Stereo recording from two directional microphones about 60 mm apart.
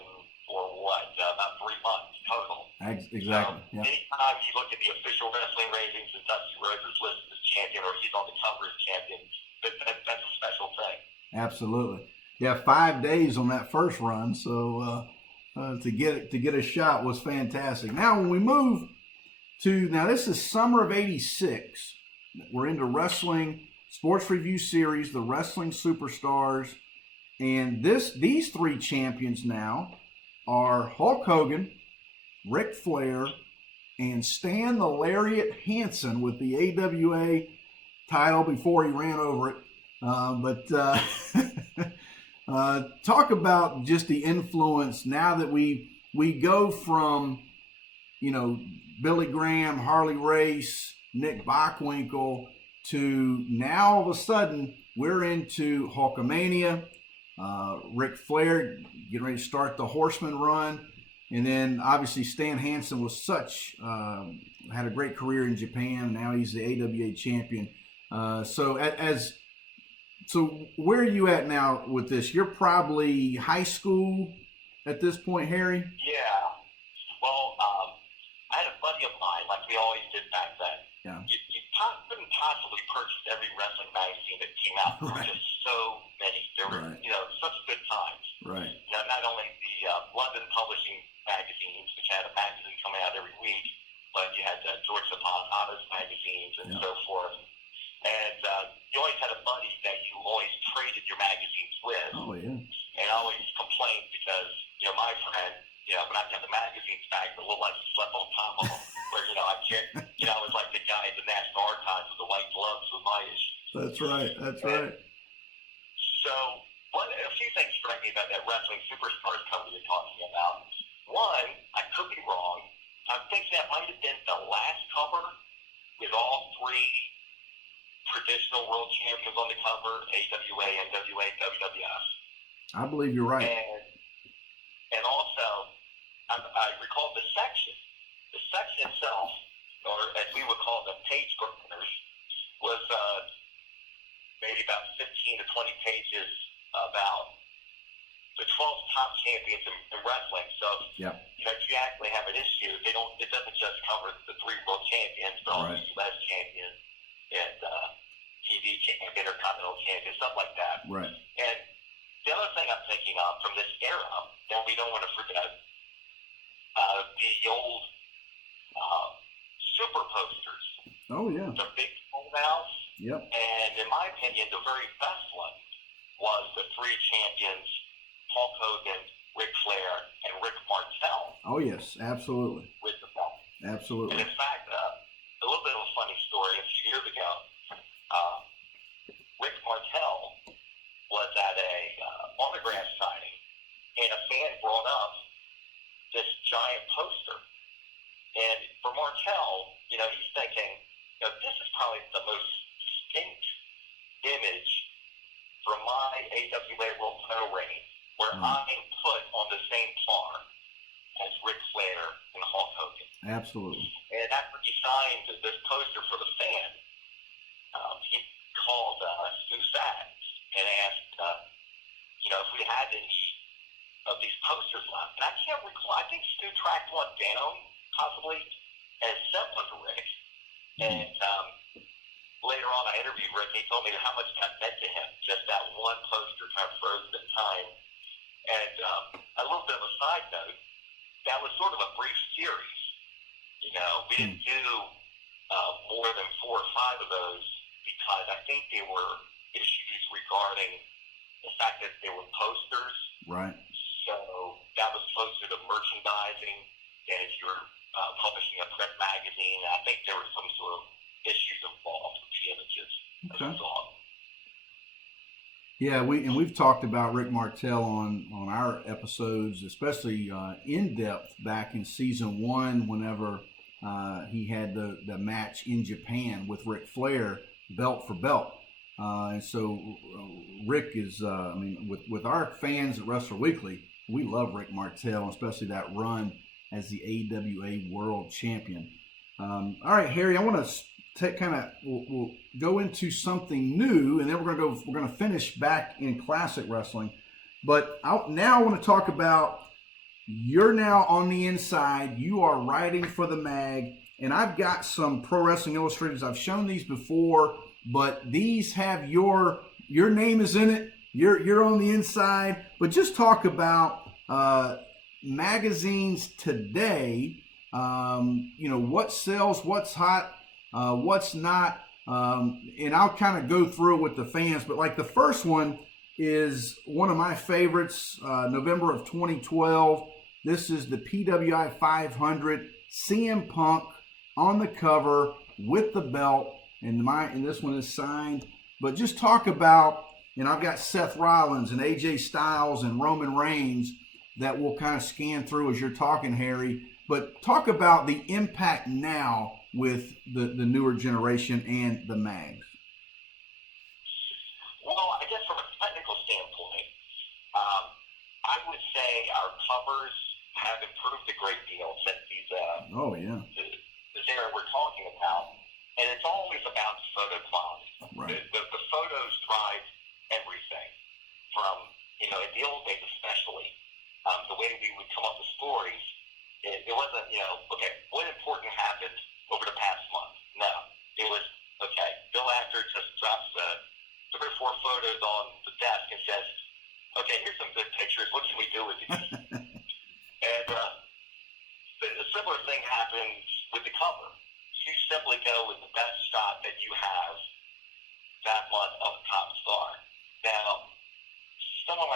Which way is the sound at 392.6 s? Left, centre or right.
Left.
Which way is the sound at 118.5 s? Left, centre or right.
Left.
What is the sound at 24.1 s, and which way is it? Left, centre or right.
Speech, left.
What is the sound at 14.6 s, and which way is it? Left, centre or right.
Mantra, left.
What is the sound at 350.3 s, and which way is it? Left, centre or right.
Speech, left.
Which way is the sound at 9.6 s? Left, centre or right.
Left.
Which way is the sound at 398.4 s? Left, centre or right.
Left.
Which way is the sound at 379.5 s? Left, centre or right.
Left.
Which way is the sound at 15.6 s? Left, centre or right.
Left.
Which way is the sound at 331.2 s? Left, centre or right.
Left.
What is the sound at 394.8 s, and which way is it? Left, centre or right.
Radio, left.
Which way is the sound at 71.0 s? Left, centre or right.
Left.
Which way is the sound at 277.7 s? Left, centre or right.
Left.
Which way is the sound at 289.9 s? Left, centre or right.
Left.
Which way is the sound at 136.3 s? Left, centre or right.
Left.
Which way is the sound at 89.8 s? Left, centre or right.
Left.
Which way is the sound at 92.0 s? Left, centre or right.
Left.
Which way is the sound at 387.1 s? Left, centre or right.
Left.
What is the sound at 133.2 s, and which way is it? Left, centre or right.
Speech, left.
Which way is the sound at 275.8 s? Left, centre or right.
Left.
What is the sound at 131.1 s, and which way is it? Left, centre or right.
Speech, left.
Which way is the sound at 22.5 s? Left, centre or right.
Left.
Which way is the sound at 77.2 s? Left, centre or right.
Left.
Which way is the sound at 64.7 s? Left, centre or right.
Left.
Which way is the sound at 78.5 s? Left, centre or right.
Left.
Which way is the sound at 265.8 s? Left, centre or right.
Left.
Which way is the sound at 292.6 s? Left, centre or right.
Left.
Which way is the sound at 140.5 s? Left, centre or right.
Left.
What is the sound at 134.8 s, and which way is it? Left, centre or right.
Telephone, left.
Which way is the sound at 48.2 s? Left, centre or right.
Left.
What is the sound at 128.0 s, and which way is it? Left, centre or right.
Telephone, left.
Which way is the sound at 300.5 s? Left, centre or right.
Left.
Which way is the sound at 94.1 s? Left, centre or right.
Left.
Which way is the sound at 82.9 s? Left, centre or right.
Left.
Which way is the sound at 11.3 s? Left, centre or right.
Left.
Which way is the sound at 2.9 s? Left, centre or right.
Left.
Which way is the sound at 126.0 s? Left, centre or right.
Left.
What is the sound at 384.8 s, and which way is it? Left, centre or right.
Radio, left.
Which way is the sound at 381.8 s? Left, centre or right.
Left.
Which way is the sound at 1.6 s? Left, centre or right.
Left.